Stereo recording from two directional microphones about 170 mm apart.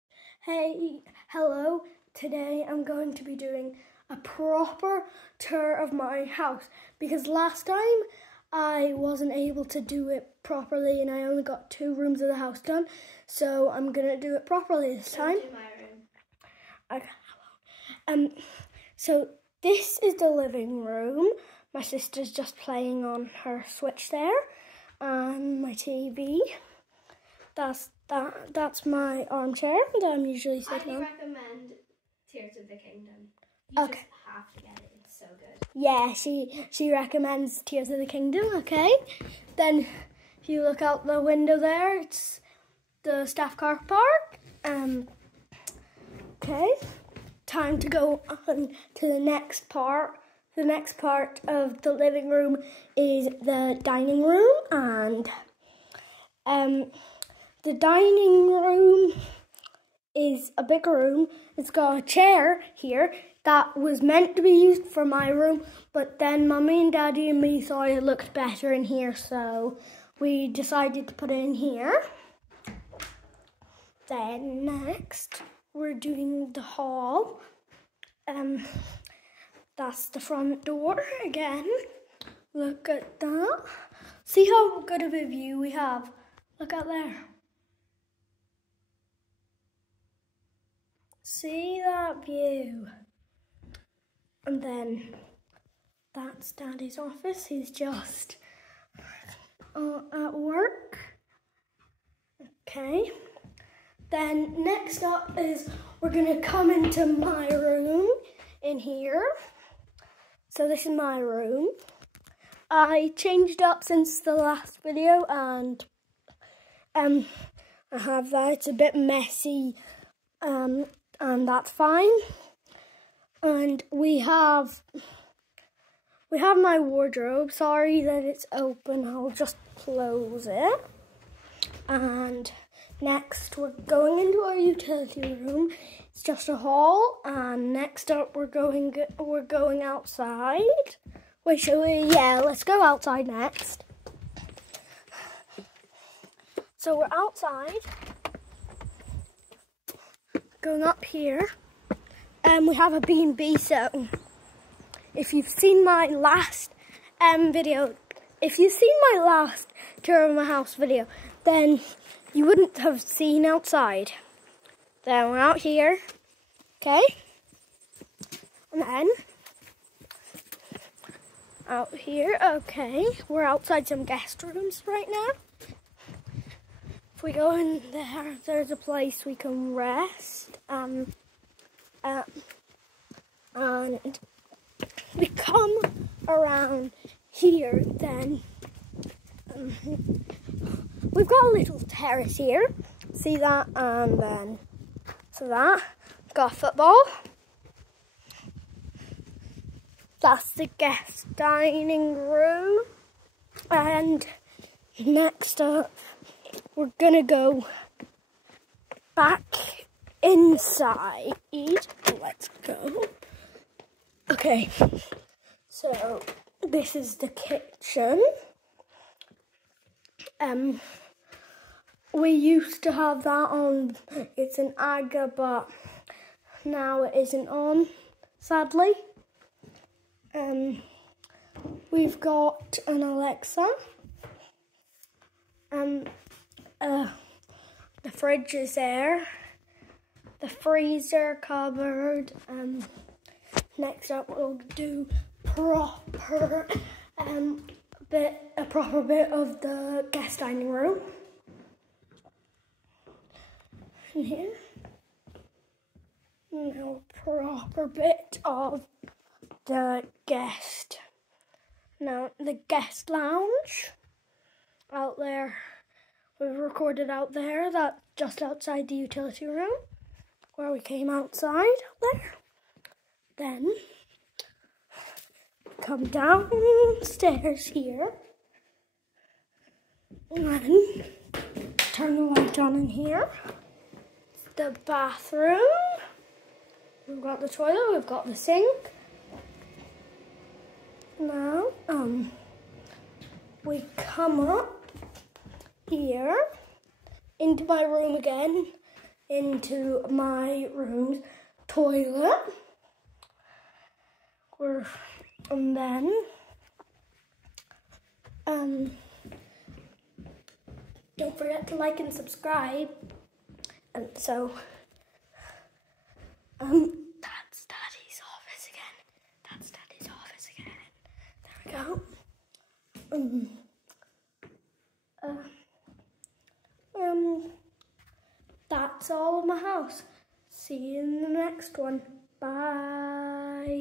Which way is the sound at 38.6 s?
35° right (ahead or behind).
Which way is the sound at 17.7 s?
25° right (ahead or behind).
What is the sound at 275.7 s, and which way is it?
Speech, 15° right (ahead or behind).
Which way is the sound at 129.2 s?
15° right (ahead or behind).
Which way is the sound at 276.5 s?
Centre (ahead or behind).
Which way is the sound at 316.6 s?
20° right (ahead or behind).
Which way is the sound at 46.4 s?
15° right (ahead or behind).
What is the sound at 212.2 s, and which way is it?
Speech, 45° right (ahead or behind).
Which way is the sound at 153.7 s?
5° right (ahead or behind).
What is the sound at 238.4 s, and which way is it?
Child singing, centre (ahead or behind).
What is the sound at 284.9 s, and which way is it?
Speech, centre (ahead or behind).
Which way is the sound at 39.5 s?
20° right (ahead or behind).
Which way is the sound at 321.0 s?
5° right (ahead or behind).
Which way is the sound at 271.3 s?
15° left (ahead or behind).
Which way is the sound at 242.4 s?
20° right (ahead or behind).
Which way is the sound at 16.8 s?
10° right (ahead or behind).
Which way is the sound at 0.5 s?
20° right (ahead or behind).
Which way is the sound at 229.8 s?
40° right (ahead or behind).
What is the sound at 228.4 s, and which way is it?
Speech, 10° right (ahead or behind).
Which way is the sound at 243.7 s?
15° right (ahead or behind).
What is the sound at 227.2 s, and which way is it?
Speech, 25° right (ahead or behind).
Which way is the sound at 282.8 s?
20° right (ahead or behind).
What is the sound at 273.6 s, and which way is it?
Speech, 30° right (ahead or behind).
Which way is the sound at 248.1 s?
10° right (ahead or behind).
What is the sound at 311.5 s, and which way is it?
A woman's voice, 10° right (ahead or behind).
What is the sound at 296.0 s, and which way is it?
Speech, 15° right (ahead or behind).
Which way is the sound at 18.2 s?
40° right (ahead or behind).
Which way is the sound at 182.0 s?
15° right (ahead or behind).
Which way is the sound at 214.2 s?
30° right (ahead or behind).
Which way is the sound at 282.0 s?
40° right (ahead or behind).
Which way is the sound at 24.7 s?
Centre (ahead or behind).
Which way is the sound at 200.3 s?
5° right (ahead or behind).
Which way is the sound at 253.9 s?
30° right (ahead or behind).